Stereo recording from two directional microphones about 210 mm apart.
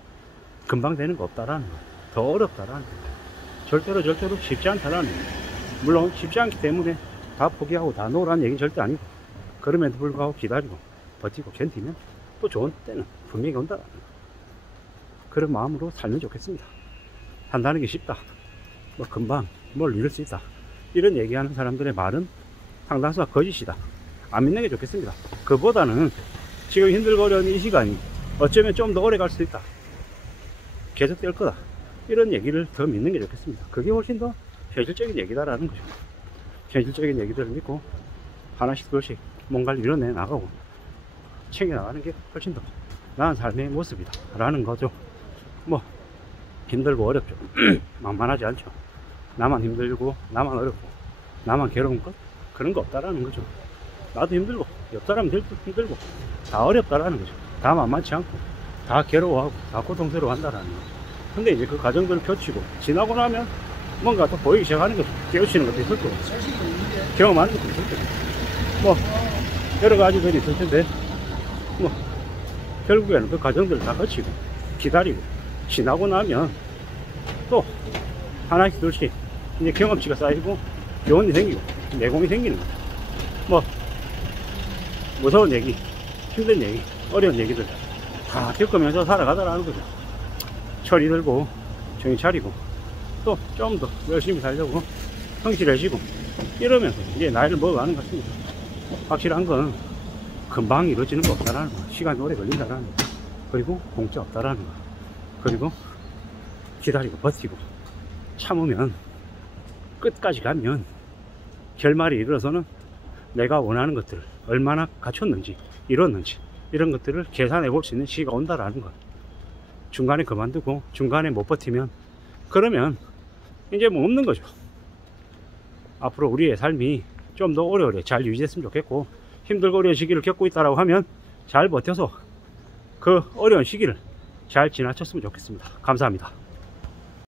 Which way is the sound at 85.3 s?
10° left (ahead or behind).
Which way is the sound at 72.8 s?
5° left (ahead or behind).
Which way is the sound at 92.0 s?
5° left (ahead or behind).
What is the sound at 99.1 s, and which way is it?
Speech, 5° left (ahead or behind).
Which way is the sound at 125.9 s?
Centre (ahead or behind).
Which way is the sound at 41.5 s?
5° left (ahead or behind).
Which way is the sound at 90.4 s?
5° left (ahead or behind).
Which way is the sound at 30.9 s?
5° left (ahead or behind).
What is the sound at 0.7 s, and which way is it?
Speech, 10° left (ahead or behind).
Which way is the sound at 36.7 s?
5° left (ahead or behind).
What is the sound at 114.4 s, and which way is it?
Speech, 5° left (ahead or behind).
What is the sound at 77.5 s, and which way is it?
Speech, 10° left (ahead or behind).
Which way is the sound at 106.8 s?
10° left (ahead or behind).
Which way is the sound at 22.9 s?
10° left (ahead or behind).